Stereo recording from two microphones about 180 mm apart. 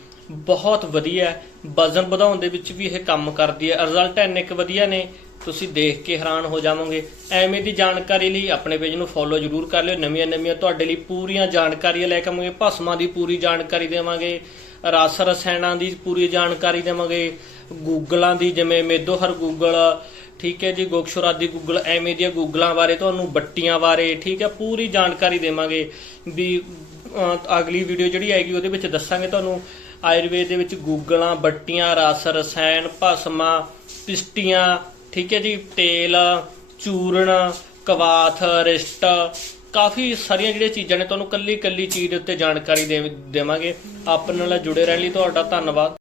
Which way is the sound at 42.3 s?
5° right (ahead or behind).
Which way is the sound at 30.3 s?
45° left (ahead or behind).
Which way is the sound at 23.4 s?
5° right (ahead or behind).